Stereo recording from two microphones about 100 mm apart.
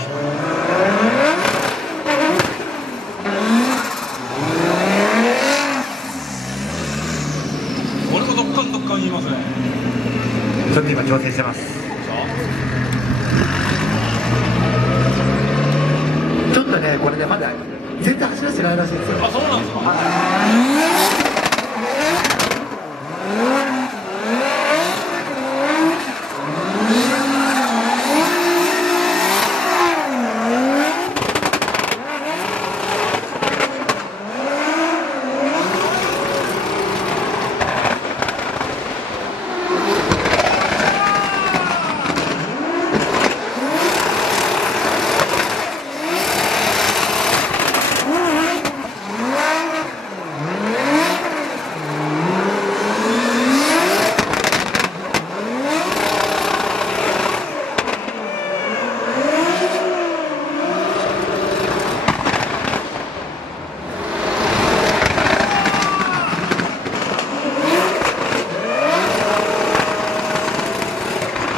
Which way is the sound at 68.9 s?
5° left (ahead or behind).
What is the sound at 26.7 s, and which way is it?
Vehicle, 5° left (ahead or behind).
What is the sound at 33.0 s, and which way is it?
Fireworks, 10° left (ahead or behind).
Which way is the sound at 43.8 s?
Centre (ahead or behind).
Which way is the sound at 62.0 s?
10° left (ahead or behind).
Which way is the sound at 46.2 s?
Centre (ahead or behind).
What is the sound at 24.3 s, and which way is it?
Vehicle, 5° left (ahead or behind).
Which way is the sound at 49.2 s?
Centre (ahead or behind).